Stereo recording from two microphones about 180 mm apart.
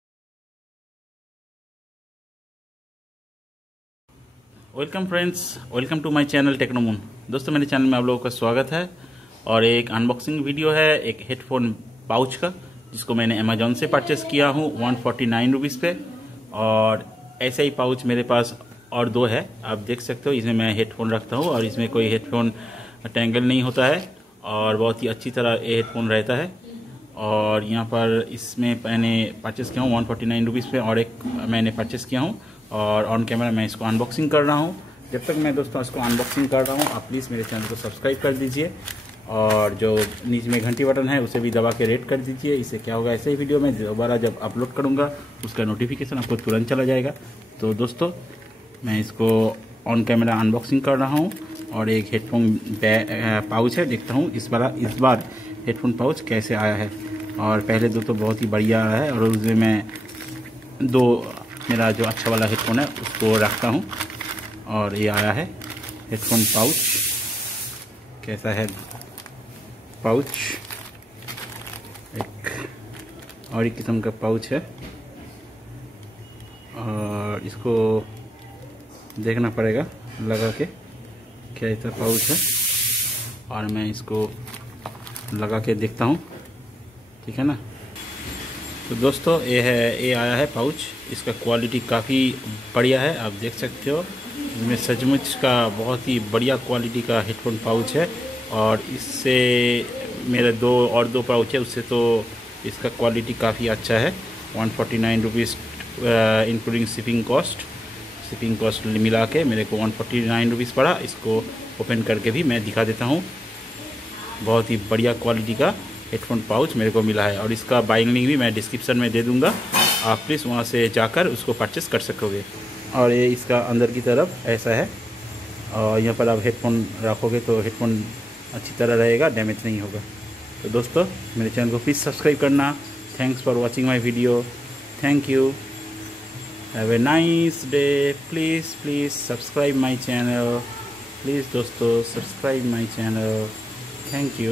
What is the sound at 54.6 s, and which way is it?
Speech, 10° right (ahead or behind).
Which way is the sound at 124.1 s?
10° right (ahead or behind).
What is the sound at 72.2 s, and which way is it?
Dog, 5° right (ahead or behind).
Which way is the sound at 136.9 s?
10° right (ahead or behind).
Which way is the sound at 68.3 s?
15° left (ahead or behind).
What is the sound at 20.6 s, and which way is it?
Mantra, 5° right (ahead or behind).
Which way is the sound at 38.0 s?
20° left (ahead or behind).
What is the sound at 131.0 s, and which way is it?
Mantra, 10° right (ahead or behind).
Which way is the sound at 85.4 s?
Centre (ahead or behind).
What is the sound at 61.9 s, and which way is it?
Speech, 10° right (ahead or behind).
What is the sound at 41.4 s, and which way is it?
Speech, 25° left (ahead or behind).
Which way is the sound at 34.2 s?
15° left (ahead or behind).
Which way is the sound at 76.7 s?
5° right (ahead or behind).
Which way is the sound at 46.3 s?
5° left (ahead or behind).